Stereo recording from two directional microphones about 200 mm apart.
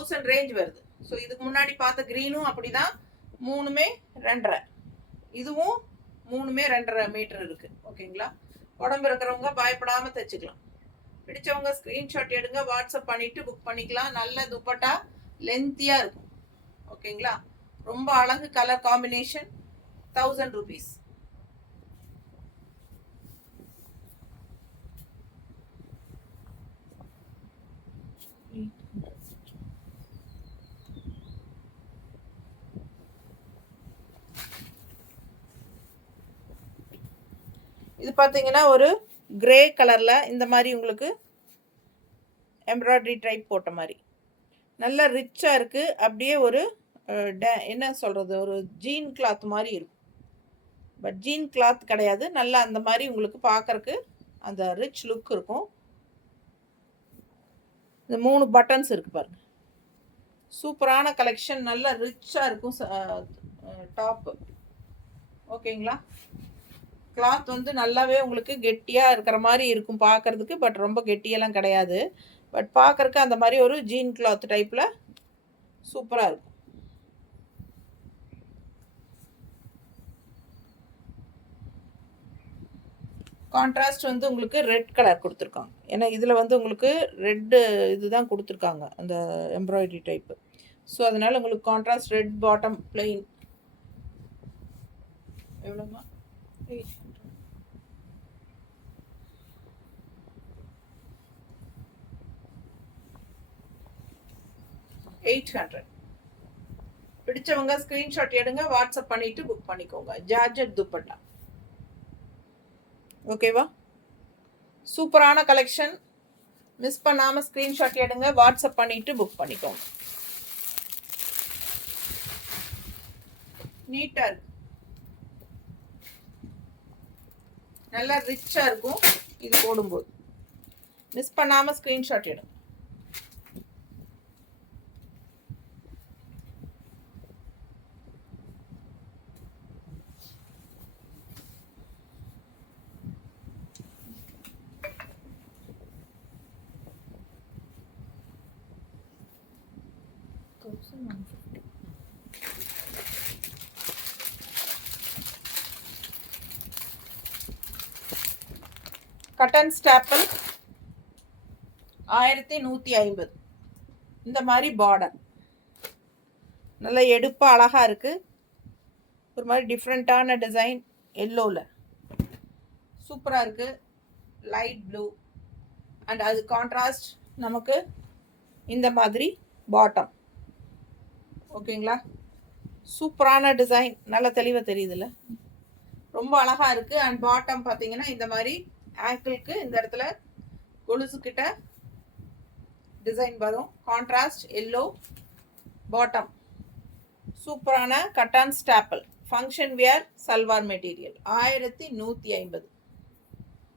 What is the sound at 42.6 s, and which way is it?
A woman's voice, 45° right (ahead or behind).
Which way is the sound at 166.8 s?
35° right (ahead or behind).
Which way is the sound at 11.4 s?
15° right (ahead or behind).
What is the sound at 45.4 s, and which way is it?
A woman's voice, 40° right (ahead or behind).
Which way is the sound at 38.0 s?
20° right (ahead or behind).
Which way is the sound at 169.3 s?
35° right (ahead or behind).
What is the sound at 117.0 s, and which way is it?
Speech, 40° right (ahead or behind).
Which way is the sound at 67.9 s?
30° right (ahead or behind).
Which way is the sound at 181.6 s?
20° right (ahead or behind).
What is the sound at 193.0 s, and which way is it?
A woman's voice, 20° right (ahead or behind).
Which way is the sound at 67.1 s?
20° right (ahead or behind).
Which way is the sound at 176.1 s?
20° right (ahead or behind).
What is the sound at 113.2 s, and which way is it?
Speech, 40° right (ahead or behind).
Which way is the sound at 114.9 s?
35° right (ahead or behind).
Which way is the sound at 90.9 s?
35° right (ahead or behind).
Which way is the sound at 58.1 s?
45° right (ahead or behind).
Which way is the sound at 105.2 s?
20° right (ahead or behind).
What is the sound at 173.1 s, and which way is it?
A woman's voice, 20° right (ahead or behind).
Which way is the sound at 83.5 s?
20° right (ahead or behind).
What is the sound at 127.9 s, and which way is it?
Speech, 15° right (ahead or behind).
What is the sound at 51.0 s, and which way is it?
A woman's voice, 35° right (ahead or behind).